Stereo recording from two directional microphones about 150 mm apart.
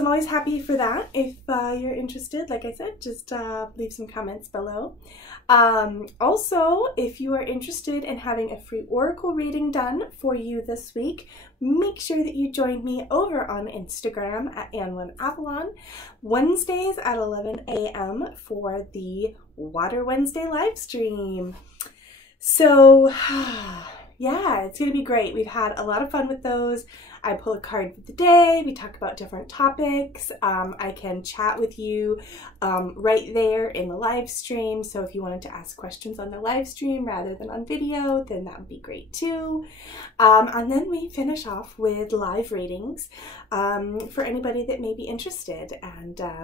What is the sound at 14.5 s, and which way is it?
Speech, 25° left (ahead or behind).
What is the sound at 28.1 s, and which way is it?
A woman's voice, 25° left (ahead or behind).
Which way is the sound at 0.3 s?
25° left (ahead or behind).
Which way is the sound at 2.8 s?
25° left (ahead or behind).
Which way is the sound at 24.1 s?
25° left (ahead or behind).